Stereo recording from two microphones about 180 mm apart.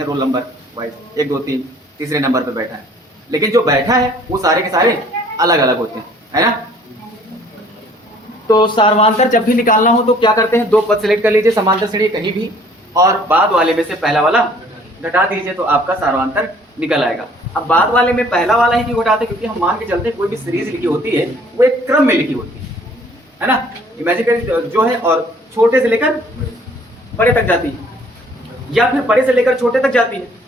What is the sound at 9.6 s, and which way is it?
Speech, 45° left (ahead or behind).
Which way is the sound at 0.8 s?
25° right (ahead or behind).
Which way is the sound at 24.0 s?
10° right (ahead or behind).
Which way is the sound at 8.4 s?
25° left (ahead or behind).